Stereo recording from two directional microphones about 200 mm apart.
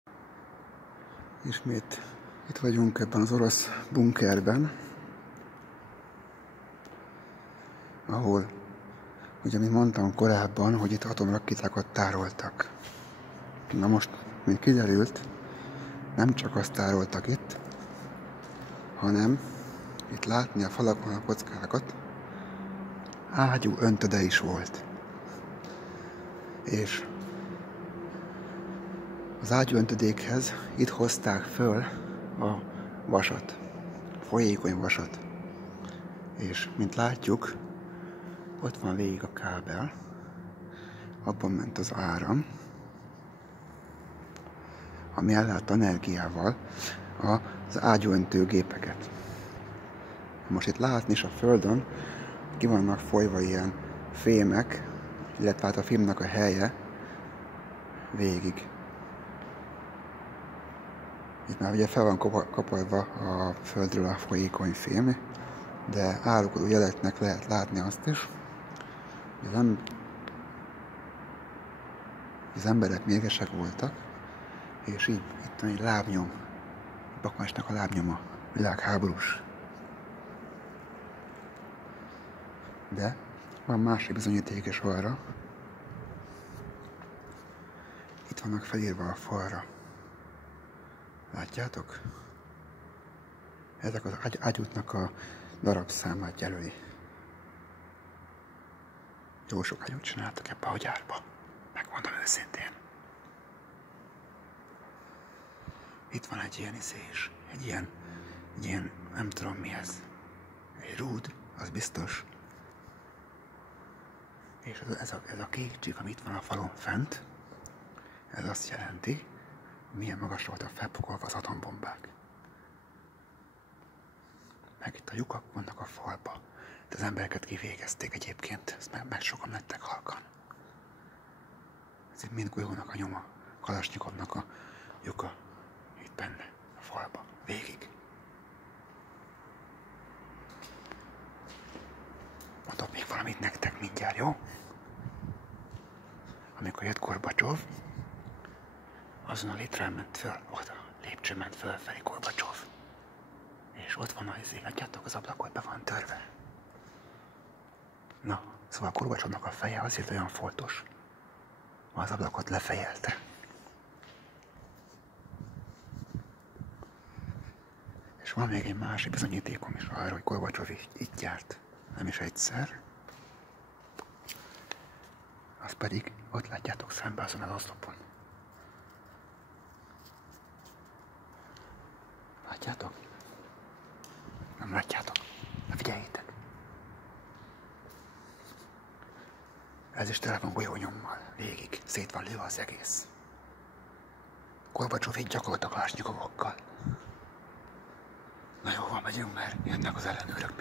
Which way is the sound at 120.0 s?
5° left (ahead or behind).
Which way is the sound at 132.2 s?
Centre (ahead or behind).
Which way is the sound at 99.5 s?
Centre (ahead or behind).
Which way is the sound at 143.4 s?
10° right (ahead or behind).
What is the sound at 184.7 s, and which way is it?
Speech, 20° right (ahead or behind).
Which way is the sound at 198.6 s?
15° left (ahead or behind).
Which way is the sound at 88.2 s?
5° left (ahead or behind).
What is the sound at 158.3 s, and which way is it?
Speech, 15° right (ahead or behind).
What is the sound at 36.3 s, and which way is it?
Speech, 5° left (ahead or behind).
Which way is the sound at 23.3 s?
5° right (ahead or behind).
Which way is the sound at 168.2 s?
Centre (ahead or behind).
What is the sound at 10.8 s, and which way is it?
Speech, 5° left (ahead or behind).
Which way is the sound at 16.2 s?
Centre (ahead or behind).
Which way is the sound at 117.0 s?
5° left (ahead or behind).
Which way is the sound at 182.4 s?
15° left (ahead or behind).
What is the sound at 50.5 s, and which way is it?
Speech, centre (ahead or behind).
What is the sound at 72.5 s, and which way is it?
Speech, centre (ahead or behind).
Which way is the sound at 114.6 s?
5° left (ahead or behind).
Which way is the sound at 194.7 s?
Centre (ahead or behind).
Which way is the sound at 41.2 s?
5° right (ahead or behind).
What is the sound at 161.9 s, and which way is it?
Speech, 15° right (ahead or behind).